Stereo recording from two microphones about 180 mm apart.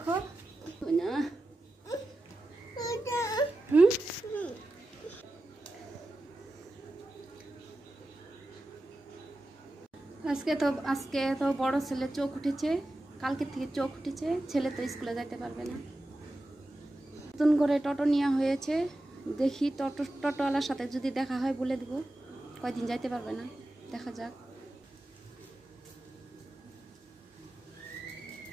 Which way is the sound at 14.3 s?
Centre (ahead or behind).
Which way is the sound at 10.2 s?
5° right (ahead or behind).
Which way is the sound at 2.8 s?
15° left (ahead or behind).